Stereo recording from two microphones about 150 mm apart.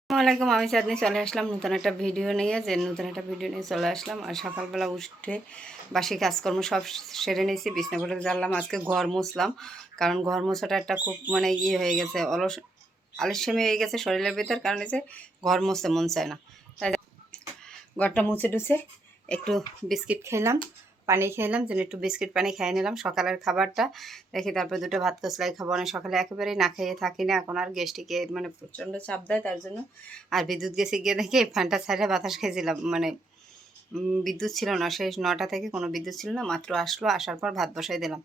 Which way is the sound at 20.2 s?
20° right (ahead or behind).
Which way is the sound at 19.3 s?
5° left (ahead or behind).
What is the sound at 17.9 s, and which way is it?
Speech, 5° left (ahead or behind).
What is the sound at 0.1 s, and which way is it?
Speech, 5° left (ahead or behind).